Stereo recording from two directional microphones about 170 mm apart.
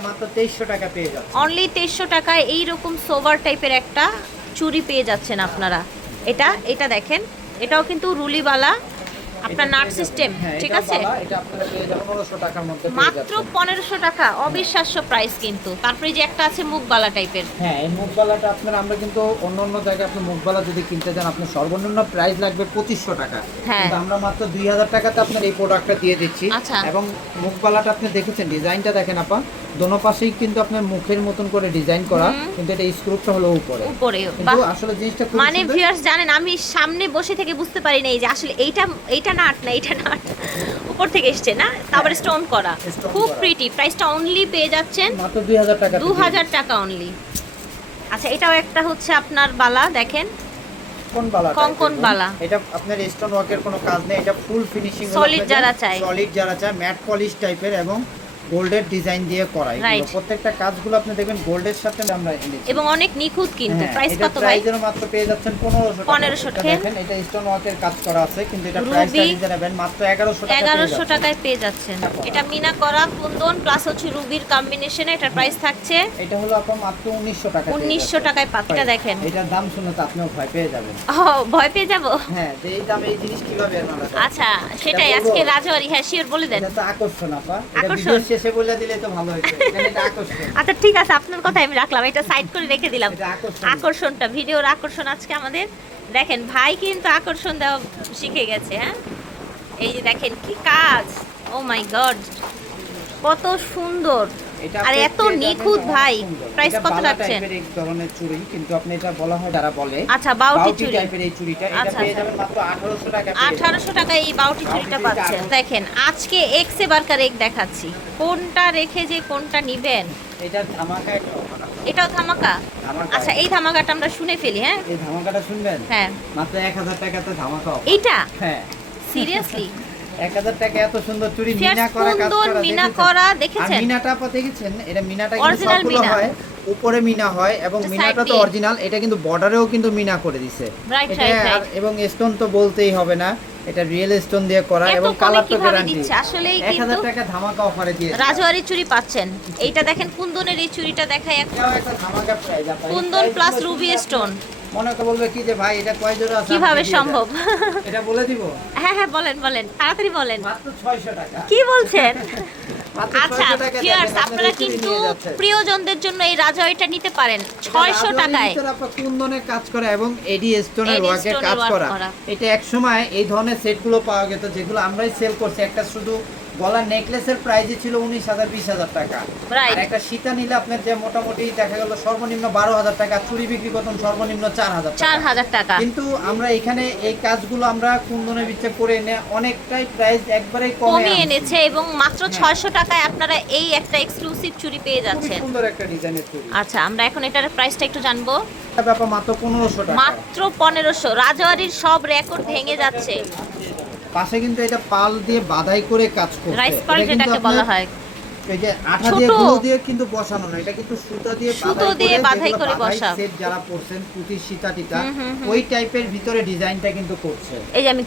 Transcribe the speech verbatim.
মাত্র তেইশশো টাকা পেয়ে যাচ্ছেন। অনলি তেইশশো টাকায় এই রকম সোভার টাইপের একটা চুড়ি পেয়ে যাচ্ছেন আপনারা। এটা এটা দেখেন, এটাও কিন্তু রুলিওয়ালা আপনার নাট সিস্টেম, ঠিক আছে? এটা আপনারা পেয়ে যাবেন পনেরোশো টাকার মধ্যে, মাত্র পনেরোশো টাকা, অবিশ্বাস্য প্রাইস কিন্তু। তারপরে যে একটা আছে মুখবালা টাইপের, হ্যাঁ এই মুখবালাটা আপনারা, আমরা কিন্তু অন্য অন্য জায়গায় আপনি মুখবালা যদি কিনতে যান আপনার সর্বনিম্ন প্রাইস লাগবে পঁচিশশো টাকা, কিন্তু আমরা মাত্র দুই হাজার টাকাতে আপনার এই প্রোডাক্টটা দিয়ে দিচ্ছি। এবং মুখবালাটা আপনি দেখেছেন, ডিজাইনটা দেখেন আপা, দোনো পাশেই কিন্তু আপনার মুখের মতন করে ডিজাইন করা, কিন্তু এটা স্ক্রুপটা হলো উপরে উপরে। কিন্তু আসলে জিনিসটা মানে ভিউয়ার্স জানেন, আমি সামনে বসে থেকে বুঝতে পারি না যে আসলে এইটা এইটা নাট না, এটা নাট উপর থেকে এসেছে না, তারপরে স্টোন করা, খুব প্রিটি। প্রাইসটা অনলি পেয়ে যাচ্ছেন মাত্র দুই হাজার টাকা, দুই হাজার টাকা অনলি। আচ্ছা এটাও একটা হচ্ছে আপনার বালা, দেখেন কোন বালা, কঙ্কন বালা। এটা আপনার স্টোন ওয়ার্কের কোনো কাজ নেই, এটা ফুল ফিনিশিং, সলিড যারা চায়, সলিড যারা চায় ম্যাট পলিশ টাইপের এবং গোল্ডের ডিজাইন দিয়ে করা। এগুলো প্রত্যেকটা কাজগুলো আপনি দেখবেন গোল্ডের সাথে আমরা এনেছি এবং অনেক নিখুঁত কিন্তু। প্রাইস কত ভাই? প্রাইসের মাত্র পেয়ে যাচ্ছেন পনেরোশো টাকা। দেখেন এটা স্টোন ওয়ার্কের কাজ করা আছে, কিন্তু এটা প্রাইসটা নিতে নেবেন মাত্র এগারোশো টাকা, এগারোশো টাকায় পেয়ে যাচ্ছেন। এটা মিনা করা কুন্দন প্লাস হচ্ছে রুবির কম্বিনেশনে, এটার প্রাইস থাকছে, এটা হলো আপনি মাত্র উনিশশো টাকা, উনিশশো টাকায় পাঁচটা। দেখেন এটার দাম শুনে তো আপনিও ভয় পেয়ে যাবেন। ও ভয় পেয়ে যাব? হ্যাঁ, যে এই দামে এই জিনিস কিভাবে আনলা? আচ্ছা সেটাই আজকে রাজওয়ারি হ্যাশিয়ার বলে দেন। এটা তো আকর্ষণ আপা, এটা ভিডিও শেষে বলে দিলে তো ভালো হইতো। এটা আকর্ষণ। আচ্ছা ঠিক আছে, আপনার কথা আমি রাখলাম, এটা সাইড করে রেখে দিলাম। আকর্ষণটা ভিডিওর আকর্ষণ আজকে আমাদের। দেখেন ভাই কিন্তু আকর্ষণ দেওয়া শিখে গেছে। হ্যাঁ এই যে দেখেন কি কাজ, ও মাই গড কত সুন্দর আর এত নিখুঁত ভাই। প্রাইস কত রাখছেন? এক ধরনের চুড়ি, কিন্তু আপনি এটা বলা হয় যারা বলে আচ্ছা বাউটি চুড়ি টাইপের এই চুড়িটা, এটা পেয়ে যাবেন মাত্র আঠারোশো টাকা, আঠারোশো টাকা এই বাউটি চুড়িটা পাচ্ছেন। দেখেন আজকে এক্সে বারকার এক দেখাচ্ছি, কোনটা রেখে যে কোনটা নেবেন। এটা ধামাকা, এটাও ধামাকা। আচ্ছা এই ধামাকাটা আমরা শুনে ফেলি। হ্যাঁ এই ধামাকাটা শুনবেন? হ্যাঁ মাত্র এক হাজার টাকাতে ধামাকা। এইটা হ্যাঁ সিরিয়াসলি এক হাজার টাকা এত সুন্দর চুড়ি, মিনা করা কাজ করা, মিনা করা দেখেছেন? মিনাটা আপনি দেখেছেন? এটা মিনাটা কিন্তু সবগুলো হয়, উপরে মিনা হয় এবং মিনাটা তো অরিজিনাল, এটা কিন্তু বর্ডারেও কিন্তু মিনা করে দিয়েছে এটা। এবং স্টোন তো বলতেই হবে না, এটা রিয়েল স্টোন দিয়ে করা এবং কালার তো গ্যারান্টি। আসলেই কিন্তু এক হাজার টাকা ধামাকা অফারে দিয়েছে, রাজওয়ারি চুড়ি পাচ্ছেন। এইটা দেখেন কুন্দনের এই চুড়িটা দেখাই, একটা ধামাকা প্রাইস আপা, কুন্দন প্লাস রুবি স্টোন। মনে তো বলবে কি যে ভাই এটা কয় জোড়া আছে, কিভাবে সম্ভব? এটা বলে দিব। হ্যাঁ হ্যাঁ বলেন বলেন, তাড়াতাড়ি বলেন। মাত্র ছয়শো টাকা। কি বলছেন? আচ্ছা ভিউয়ার্স আপনারা কিন্তু প্রিয়জনদের জন্য এই রাজওয়ারিটা নিতে পারেন ছয়শো টাকায়। এটা আপনারা কুন্দনের কাজ করা এবং এডি স্টোনের ওয়ার্কের কাজ করা। এটা এক সময় এই ধরনের সেটগুলো পাওয়া যেত যেগুলো আমরাই সেল করছি। একটা শুধু গলার নেকলেসের প্রাইসই ছিল উনিশ হাজার বিশ হাজার টাকা, আর একটা সীতা নিলে আপনার যে মোটামুটি দেখা গেল সর্বনিম্ন বারো হাজার টাকা, চুড়ি বিক্রি করতাম সর্বনিম্ন চার হাজার চার হাজার টাকা। কিন্তু আমরা এখানে এই কাজগুলো আমরা কুন্দনের ভিতরে করে এনে অনেকটাই প্রাইস একবারে কমে এনেছে এবং মাত্র ছয়শো টাকায় আপনারা এই একটা এক্সক্লুসিভ চুড়ি পেয়ে যাচ্ছেন। খুব সুন্দর একটা ডিজাইনের চুড়ি। আচ্ছা আমরা এখন এটার প্রাইসটা একটু জানবো। ব্যাপার মাত্র পনেরোশো টাকা, মাত্র পনেরোশো। রাজওয়ারির সব রেকর্ড ভেঙে যাচ্ছে। পাশে কিন্তু এটা পাল দিয়ে বাঁধাই করে কাজ করছে, রাইস পাল যেটাকে বলা হয়। এই যে আঠা দিয়ে গুলো দিয়ে কিন্তু বসানো না, এটা কিন্তু সুতা দিয়ে সুতো দিয়ে বাঁধাই করে বসা। সেট যারা পরছেন পুঁতি সীতাটিটা ওই টাইপের ভিতরে ডিজাইনটা কিন্তু করছে। এই যে আমি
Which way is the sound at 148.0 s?
Centre (ahead or behind).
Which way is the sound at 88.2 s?
10° left (ahead or behind).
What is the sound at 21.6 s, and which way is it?
Speech, 15° left (ahead or behind).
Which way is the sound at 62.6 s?
Centre (ahead or behind).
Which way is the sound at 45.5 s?
30° left (ahead or behind).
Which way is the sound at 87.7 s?
5° right (ahead or behind).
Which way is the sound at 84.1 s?
Centre (ahead or behind).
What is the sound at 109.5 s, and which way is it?
Speech, 15° left (ahead or behind).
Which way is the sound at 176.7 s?
10° right (ahead or behind).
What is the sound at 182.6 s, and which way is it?
A woman's voice, centre (ahead or behind).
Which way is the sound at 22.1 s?
25° left (ahead or behind).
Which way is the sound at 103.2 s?
10° left (ahead or behind).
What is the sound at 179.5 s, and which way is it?
A woman's voice, 5° left (ahead or behind).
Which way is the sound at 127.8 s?
5° left (ahead or behind).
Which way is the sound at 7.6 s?
5° left (ahead or behind).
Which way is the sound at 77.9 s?
Centre (ahead or behind).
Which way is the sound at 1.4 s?
Centre (ahead or behind).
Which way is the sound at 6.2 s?
5° right (ahead or behind).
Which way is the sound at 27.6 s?
40° left (ahead or behind).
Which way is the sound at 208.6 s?
20° left (ahead or behind).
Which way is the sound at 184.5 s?
Centre (ahead or behind).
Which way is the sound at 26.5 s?
5° right (ahead or behind).